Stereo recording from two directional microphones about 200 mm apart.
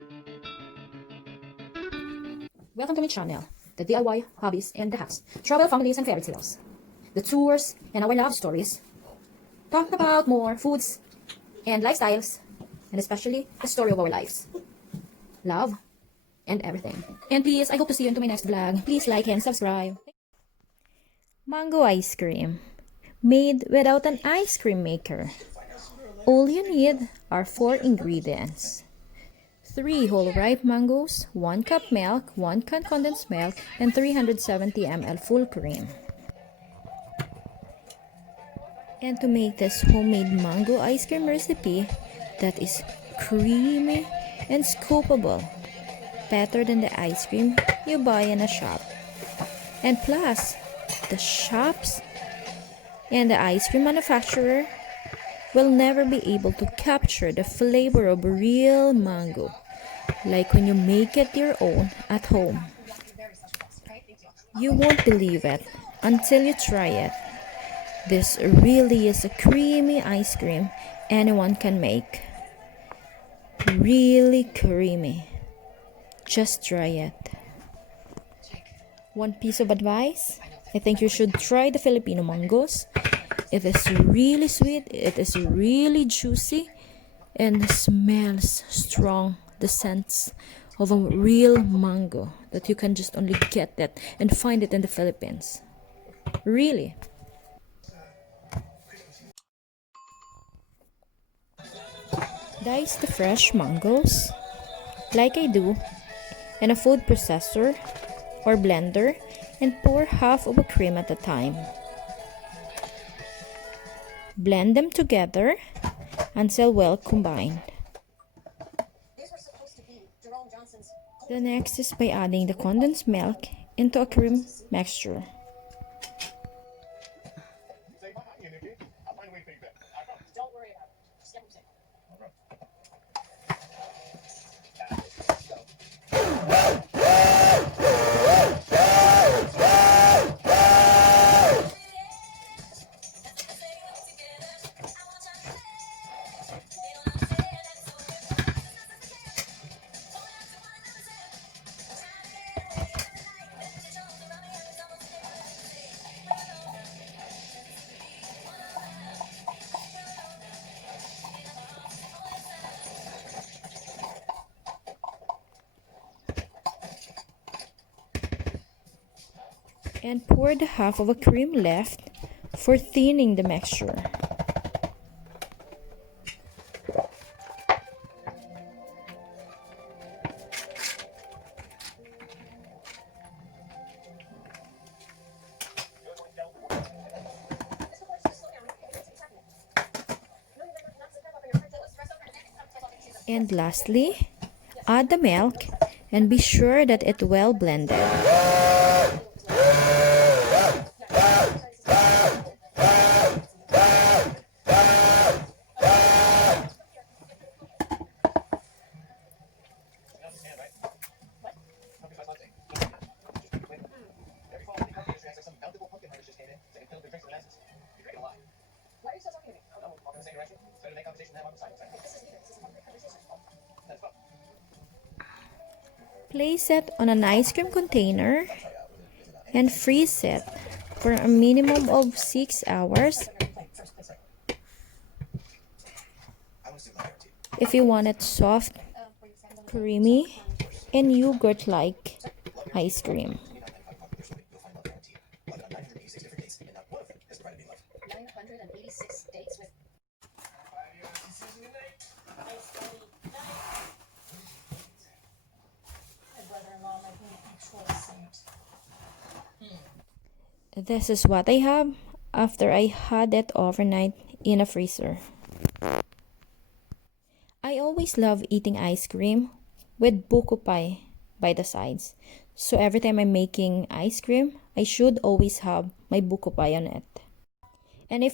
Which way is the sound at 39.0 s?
45° left (ahead or behind).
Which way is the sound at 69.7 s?
45° left (ahead or behind).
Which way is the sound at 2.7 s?
25° left (ahead or behind).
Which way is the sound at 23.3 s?
30° left (ahead or behind).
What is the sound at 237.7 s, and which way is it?
Speech, 50° left (ahead or behind).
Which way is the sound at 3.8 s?
15° left (ahead or behind).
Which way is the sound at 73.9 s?
45° left (ahead or behind).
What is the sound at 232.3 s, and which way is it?
Speech, 40° left (ahead or behind).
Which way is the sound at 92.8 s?
45° left (ahead or behind).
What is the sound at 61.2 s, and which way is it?
Speech, 55° left (ahead or behind).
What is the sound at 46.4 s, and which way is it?
Speech, 50° left (ahead or behind).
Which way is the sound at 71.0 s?
50° left (ahead or behind).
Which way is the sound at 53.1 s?
50° left (ahead or behind).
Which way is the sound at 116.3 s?
40° left (ahead or behind).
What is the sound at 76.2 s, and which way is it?
Speech, 45° left (ahead or behind).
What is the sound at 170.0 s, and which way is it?
Speech, 45° left (ahead or behind).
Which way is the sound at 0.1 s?
Centre (ahead or behind).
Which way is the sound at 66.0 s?
50° left (ahead or behind).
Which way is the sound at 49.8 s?
50° left (ahead or behind).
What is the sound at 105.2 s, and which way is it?
Speech, 50° left (ahead or behind).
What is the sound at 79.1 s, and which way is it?
Speech, 40° left (ahead or behind).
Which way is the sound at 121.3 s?
45° left (ahead or behind).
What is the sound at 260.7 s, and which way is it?
Speech, 45° left (ahead or behind).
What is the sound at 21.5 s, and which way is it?
A woman's voice, 30° left (ahead or behind).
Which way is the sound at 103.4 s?
50° left (ahead or behind).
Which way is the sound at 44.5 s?
50° left (ahead or behind).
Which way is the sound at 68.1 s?
50° left (ahead or behind).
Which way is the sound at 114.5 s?
45° left (ahead or behind).